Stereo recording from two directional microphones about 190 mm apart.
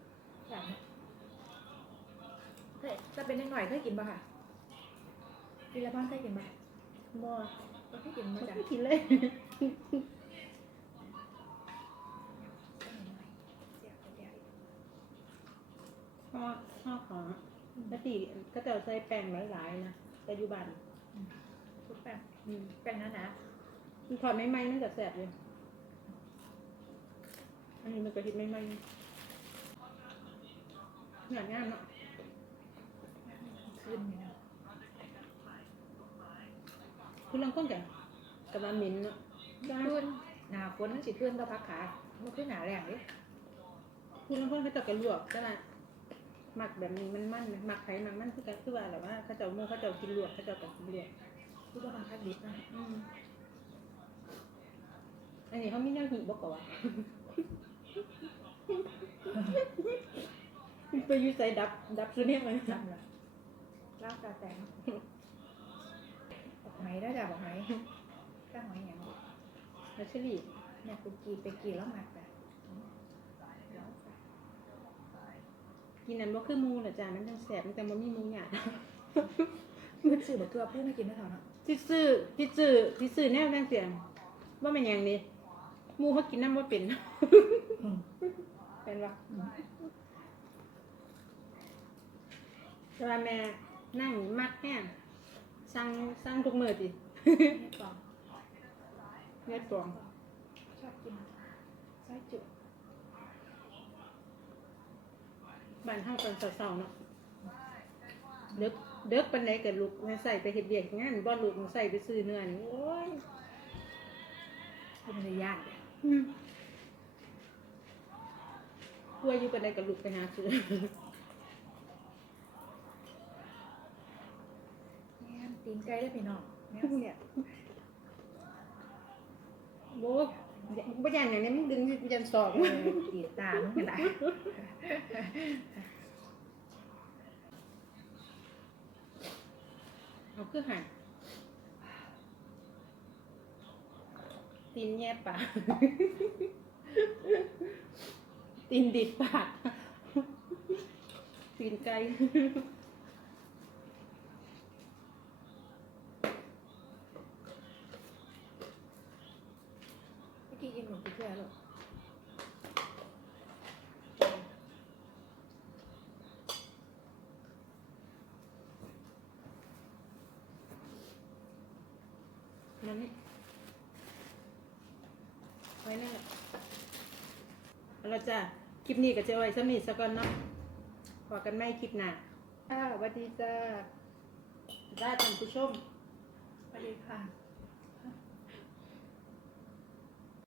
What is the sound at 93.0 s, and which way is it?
A woman's voice, 10° left (ahead or behind).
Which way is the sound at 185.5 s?
25° left (ahead or behind).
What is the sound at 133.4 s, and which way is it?
Speech, centre (ahead or behind).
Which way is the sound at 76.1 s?
15° left (ahead or behind).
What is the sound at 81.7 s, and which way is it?
A woman's voice, 15° left (ahead or behind).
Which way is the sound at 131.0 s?
15° left (ahead or behind).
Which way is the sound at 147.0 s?
10° left (ahead or behind).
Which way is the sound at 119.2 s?
15° left (ahead or behind).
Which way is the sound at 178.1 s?
15° left (ahead or behind).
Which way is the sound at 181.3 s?
15° left (ahead or behind).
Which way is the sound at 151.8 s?
15° left (ahead or behind).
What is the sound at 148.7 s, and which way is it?
A woman's voice, 15° left (ahead or behind).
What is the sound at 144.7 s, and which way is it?
A woman's voice, 10° left (ahead or behind).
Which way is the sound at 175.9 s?
25° left (ahead or behind).